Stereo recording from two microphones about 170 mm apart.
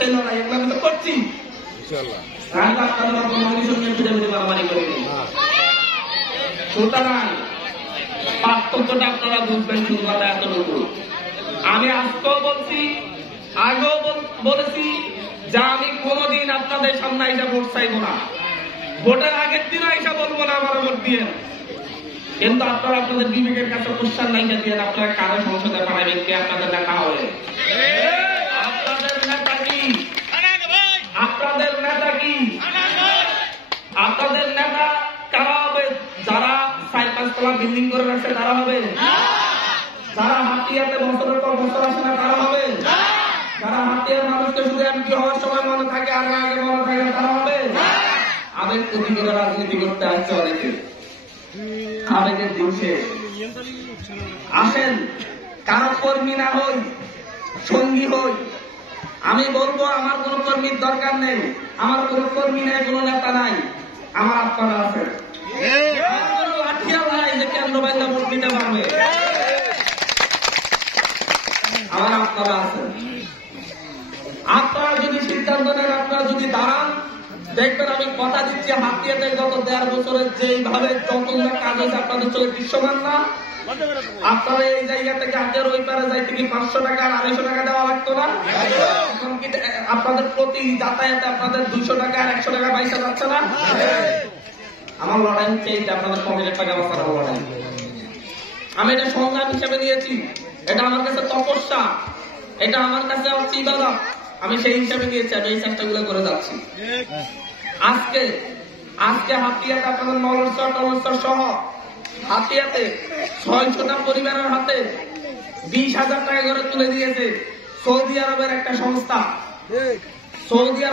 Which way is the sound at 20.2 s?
15° right (ahead or behind).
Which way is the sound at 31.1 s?
15° right (ahead or behind).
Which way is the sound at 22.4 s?
15° right (ahead or behind).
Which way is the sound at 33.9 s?
15° right (ahead or behind).